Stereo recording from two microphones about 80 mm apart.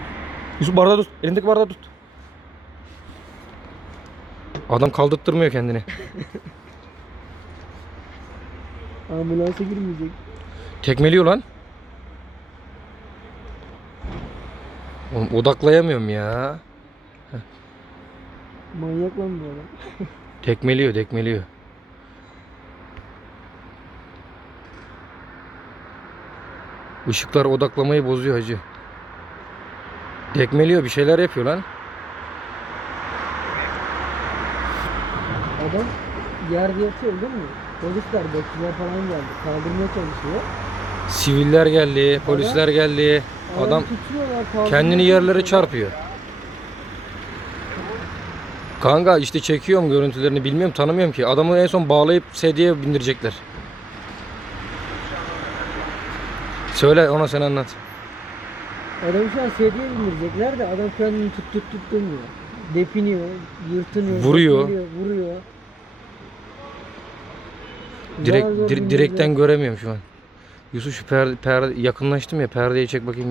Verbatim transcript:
Yusuf bardağı tut. Elindeki bardağı tut. Adam kaldırttırmıyor kendini. Ambulansa girmeyecek. Tekmeliyor lan. Oğlum odaklayamıyorum ya. Heh. Manyak lan bu adam. Tekmeliyor, tekmeliyor. Işıklar odaklamayı bozuyor hacı. Tekmeliyor, bir şeyler yapıyor lan. Adam yerde yatıyor değil mi? Polisler, bekçiler falan geldi. Kaldırmaya çalışıyor. Siviller geldi, polisler adam, geldi. Adam kendini yerlere çarpıyor. Kanka işte çekiyorum görüntülerini, bilmiyorum, tanımıyorum ki. Adamı en son bağlayıp sedyeye bindirecekler. Söyle ona, sen anlat. Adamı şu an sedyeye bindirecekler de adam kendini tut tut tut demiyor. Depiniyor, yırtınıyor, vuruyor, depiniyor, vuruyor. Direkt, dir direkten göremiyorum şu an. Yusuf şu perde, perde yakınlaştım ya, perdeyi çek bakayım.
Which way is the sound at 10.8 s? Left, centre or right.
Centre.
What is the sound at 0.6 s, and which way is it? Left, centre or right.
Speech, right.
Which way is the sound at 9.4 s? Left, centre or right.
Centre.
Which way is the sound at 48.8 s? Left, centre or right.
Centre.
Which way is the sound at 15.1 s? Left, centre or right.
Centre.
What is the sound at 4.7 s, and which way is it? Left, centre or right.
Speech, centre.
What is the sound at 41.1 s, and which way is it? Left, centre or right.
Speech, centre.